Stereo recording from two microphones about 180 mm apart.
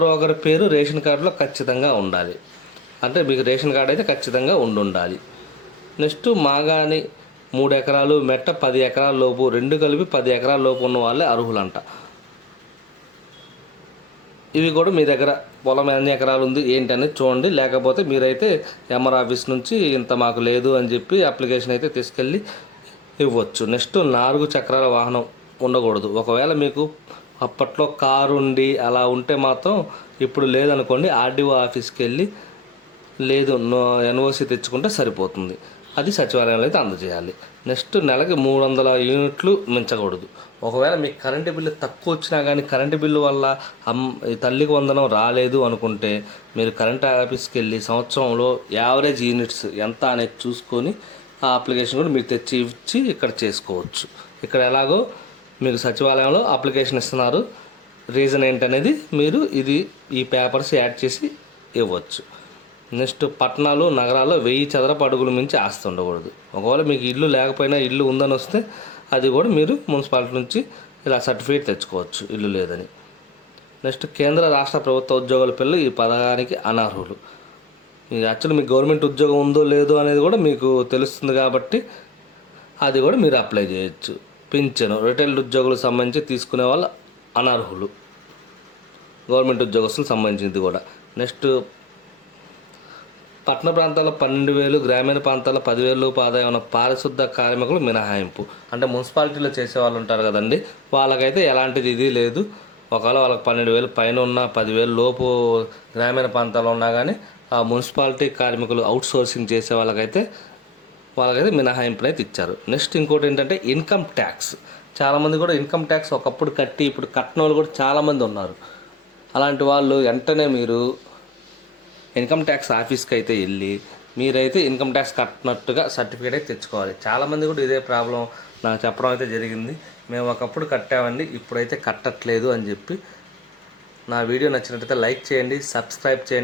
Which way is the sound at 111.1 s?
60° left (ahead or behind).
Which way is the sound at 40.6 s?
20° left (ahead or behind).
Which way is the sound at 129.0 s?
10° left (ahead or behind).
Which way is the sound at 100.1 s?
40° left (ahead or behind).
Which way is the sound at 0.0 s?
45° left (ahead or behind).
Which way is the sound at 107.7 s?
45° left (ahead or behind).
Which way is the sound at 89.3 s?
45° left (ahead or behind).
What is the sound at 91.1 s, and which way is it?
A man's voice, 50° left (ahead or behind).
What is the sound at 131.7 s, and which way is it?
Speech, 25° left (ahead or behind).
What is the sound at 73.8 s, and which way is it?
Speech, 40° left (ahead or behind).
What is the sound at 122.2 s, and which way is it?
Speech, 45° left (ahead or behind).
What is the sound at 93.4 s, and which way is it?
A man's voice, 50° left (ahead or behind).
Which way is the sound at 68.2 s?
40° left (ahead or behind).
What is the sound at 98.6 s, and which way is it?
Speech, 20° left (ahead or behind).